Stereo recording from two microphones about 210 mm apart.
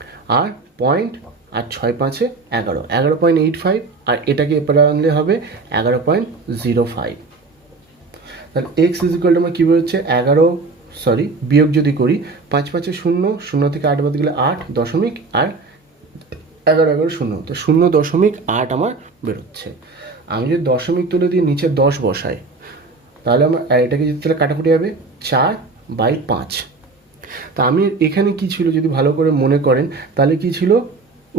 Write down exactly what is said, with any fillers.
আর point আর ছয় পাঁচে এগারো, এগারো পয়েন্ট এইট ফাইভ, আর এটাকে এপারে আনলে হবে এগারো পয়েন্ট জিরো ফাইভ। তাহলে এক্স ইজ ইকুয়াল টু আমার কী হচ্ছে এগারো সরি বিয়োগ যদি করি পাঁচ পাঁচে শূন্য, শূন্য থেকে আট বাদ গেলে আট দশমিক আর এগারো এগারো শূন্য, তো শূন্য দশমিক আট আমার বেরোচ্ছে। আমি যদি দশমিক তুলে দিয়ে নিচে দশ বসাই তাহলে আমার এটাকে যদি তাহলে কাটাকুটি হবে চার বাই পাঁচ। তা আমি এখানে কি ছিল যদি ভালো করে মনে করেন তাহলে কি ছিল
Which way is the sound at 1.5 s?
50° right (ahead or behind).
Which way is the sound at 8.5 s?
50° right (ahead or behind).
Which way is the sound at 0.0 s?
50° right (ahead or behind).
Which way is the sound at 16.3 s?
50° right (ahead or behind).